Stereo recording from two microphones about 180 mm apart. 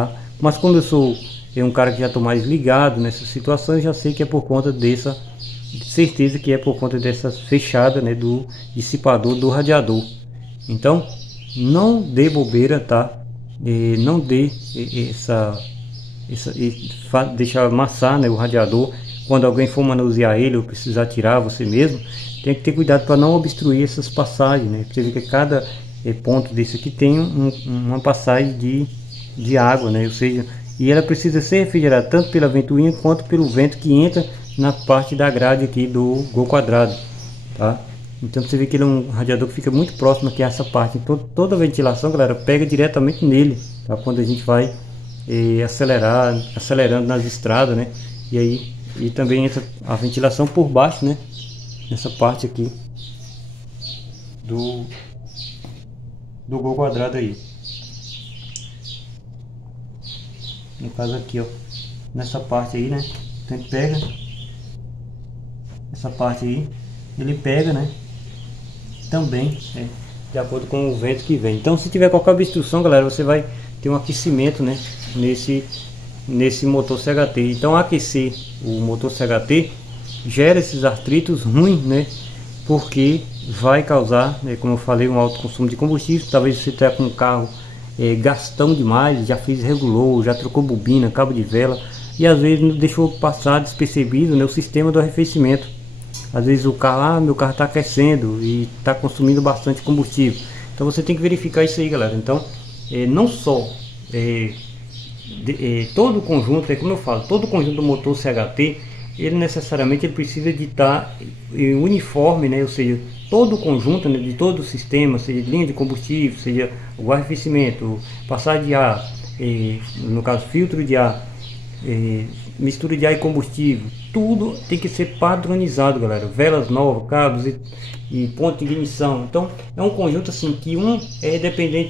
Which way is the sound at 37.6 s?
25° left (ahead or behind).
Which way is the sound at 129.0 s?
5° left (ahead or behind).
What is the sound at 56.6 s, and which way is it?
Speech, centre (ahead or behind).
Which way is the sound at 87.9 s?
20° left (ahead or behind).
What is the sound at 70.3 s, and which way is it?
Speech, 10° left (ahead or behind).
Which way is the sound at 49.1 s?
5° right (ahead or behind).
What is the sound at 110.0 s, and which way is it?
Speech, 10° left (ahead or behind).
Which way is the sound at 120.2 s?
15° left (ahead or behind).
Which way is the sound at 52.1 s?
Centre (ahead or behind).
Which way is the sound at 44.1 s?
15° left (ahead or behind).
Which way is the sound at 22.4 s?
10° left (ahead or behind).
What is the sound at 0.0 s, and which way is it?
A man's voice, 10° left (ahead or behind).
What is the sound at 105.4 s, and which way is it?
Speech, 10° left (ahead or behind).